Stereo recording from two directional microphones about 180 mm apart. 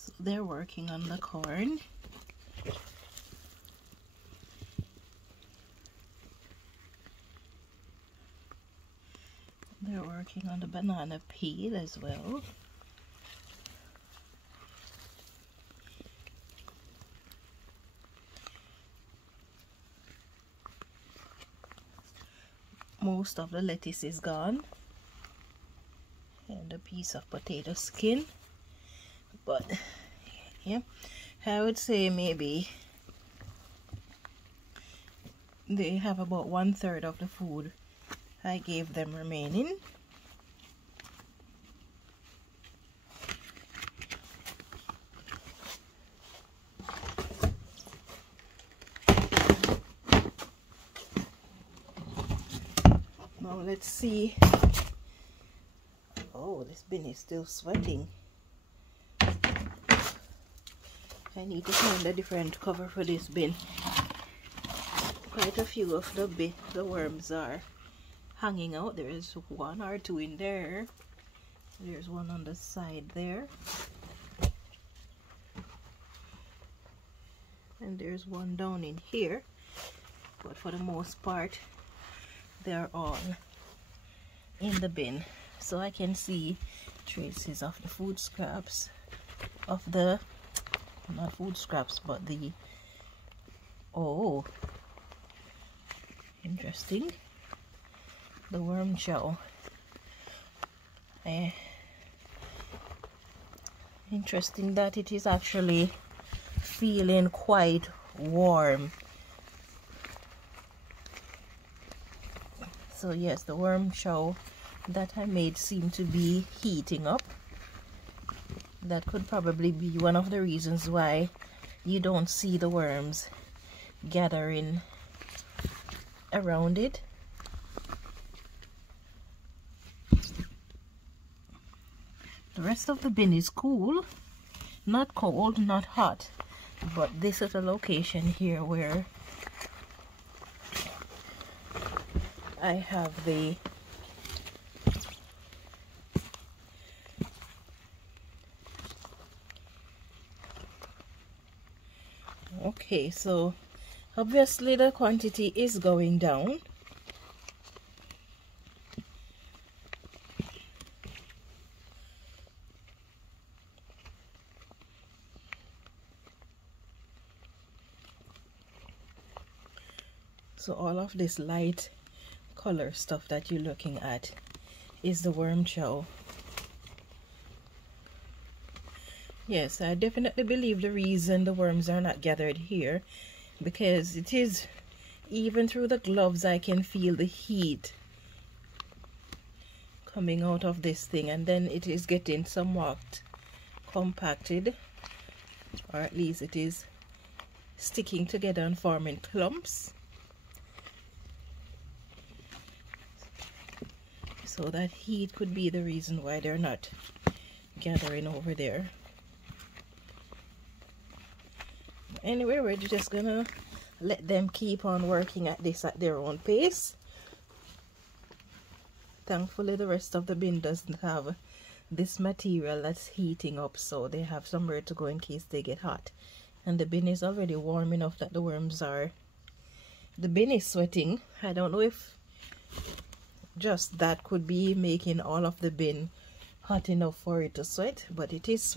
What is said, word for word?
So they're working on the corn. They're working on the banana peel as well. Most of the lettuce is gone, and a piece of potato skin, but yeah, I would say maybe they have about one third of the food I gave them remaining. Now let's see. Oh, this bin is still sweating. I need to find a different cover for this bin. Quite a few of the bin, the worms are hanging out. There is one or two in there. There's one on the side there. And there's one down in here. But for the most part, they're all in the bin. So I can see traces of the food scraps, of the, not food scraps, but the, oh, interesting, the worm chow. Eh, interesting that it is actually feeling quite warm. So yes, the worm chow that I made seemed to be heating up. That could probably be one of the reasons why you don't see the worms gathering around it. The rest of the bin is cool, not cold, not hot, but this is a location here where I have the okay, so obviously the quantity is going down. So all of this light color stuff that you're looking at is the worm chow. Yes, I definitely believe the reason the worms are not gathered here, because it is, even through the gloves I can feel the heat coming out of this thing, and then it is getting somewhat compacted, or at least it is sticking together and forming clumps. So that heat could be the reason why they're not gathering over there. Anyway, we're just gonna let them keep on working at this at their own pace. Thankfully, the rest of the bin doesn't have this material that's heating up, so they have somewhere to go in case they get hot. And the bin is already warm enough that the worms are, the bin is sweating. I don't know if just that could be making all of the bin hot enough for it to sweat, but it is sweating.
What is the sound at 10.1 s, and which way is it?
Speech, 5° left (ahead or behind).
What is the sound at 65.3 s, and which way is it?
Speech, centre (ahead or behind).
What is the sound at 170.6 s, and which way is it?
Speech, 30° right (ahead or behind).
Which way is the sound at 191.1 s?
35° right (ahead or behind).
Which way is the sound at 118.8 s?
25° right (ahead or behind).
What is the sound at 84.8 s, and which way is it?
Speech, 5° left (ahead or behind).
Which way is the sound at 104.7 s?
30° right (ahead or behind).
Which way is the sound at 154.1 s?
30° right (ahead or behind).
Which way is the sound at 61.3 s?
20° right (ahead or behind).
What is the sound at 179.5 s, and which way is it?
Speech, 35° right (ahead or behind).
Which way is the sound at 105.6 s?
15° right (ahead or behind).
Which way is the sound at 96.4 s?
30° right (ahead or behind).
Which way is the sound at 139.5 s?
5° right (ahead or behind).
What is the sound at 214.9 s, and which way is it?
Speech, 20° right (ahead or behind).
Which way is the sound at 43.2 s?
55° right (ahead or behind).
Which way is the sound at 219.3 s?
25° right (ahead or behind).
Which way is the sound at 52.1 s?
35° right (ahead or behind).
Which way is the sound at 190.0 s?
35° right (ahead or behind).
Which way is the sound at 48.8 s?
60° right (ahead or behind).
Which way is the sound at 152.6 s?
40° right (ahead or behind).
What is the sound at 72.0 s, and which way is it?
Speech, 10° right (ahead or behind).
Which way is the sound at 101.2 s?
50° right (ahead or behind).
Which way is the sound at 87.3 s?
30° right (ahead or behind).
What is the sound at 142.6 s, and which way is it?
Speech, 25° right (ahead or behind).